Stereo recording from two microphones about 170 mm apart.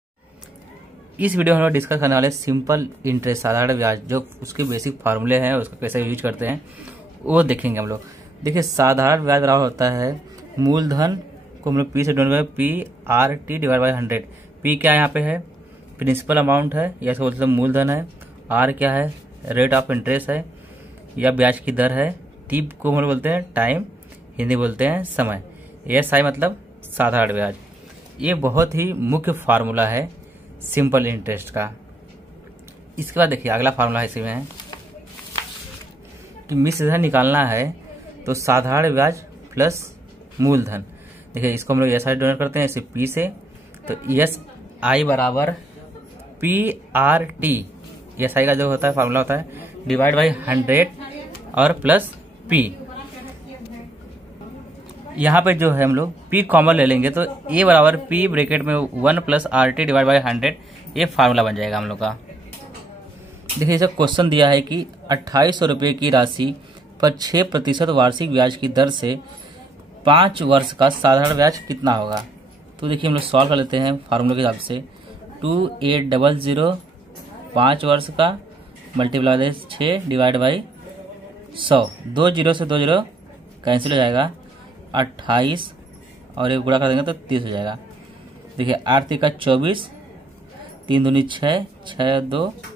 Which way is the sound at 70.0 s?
30° right (ahead or behind).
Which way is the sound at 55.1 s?
10° right (ahead or behind).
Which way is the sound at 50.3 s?
10° right (ahead or behind).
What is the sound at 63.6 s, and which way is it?
Speech, 20° right (ahead or behind).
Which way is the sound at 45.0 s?
10° left (ahead or behind).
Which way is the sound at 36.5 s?
20° right (ahead or behind).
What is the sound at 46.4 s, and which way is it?
Speech, 10° right (ahead or behind).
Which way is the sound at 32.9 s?
10° right (ahead or behind).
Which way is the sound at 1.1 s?
10° right (ahead or behind).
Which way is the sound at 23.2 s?
10° right (ahead or behind).